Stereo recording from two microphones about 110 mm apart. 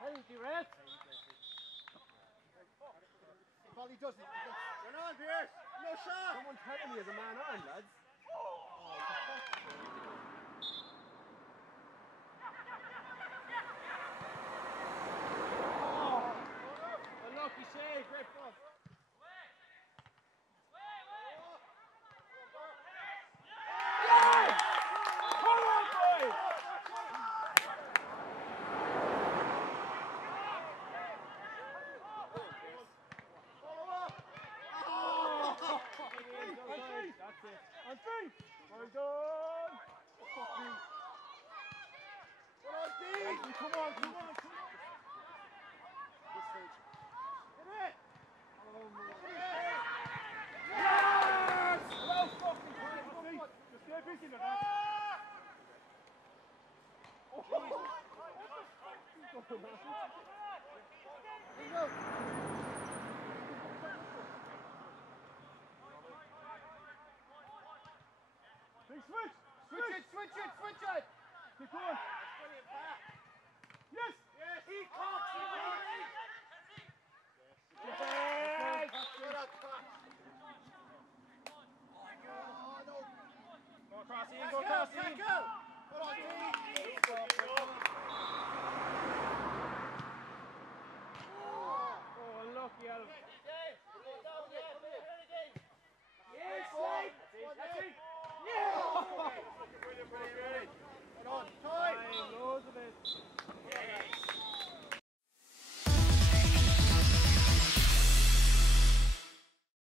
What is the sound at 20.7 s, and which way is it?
Run, centre (ahead or behind).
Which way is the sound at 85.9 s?
20° right (ahead or behind).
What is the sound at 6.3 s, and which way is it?
A man's voice, centre (ahead or behind).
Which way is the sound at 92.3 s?
30° left (ahead or behind).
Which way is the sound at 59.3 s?
15° right (ahead or behind).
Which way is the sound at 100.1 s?
15° right (ahead or behind).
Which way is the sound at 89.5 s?
Centre (ahead or behind).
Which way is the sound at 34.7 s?
25° left (ahead or behind).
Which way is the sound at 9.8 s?
5° left (ahead or behind).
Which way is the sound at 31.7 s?
10° right (ahead or behind).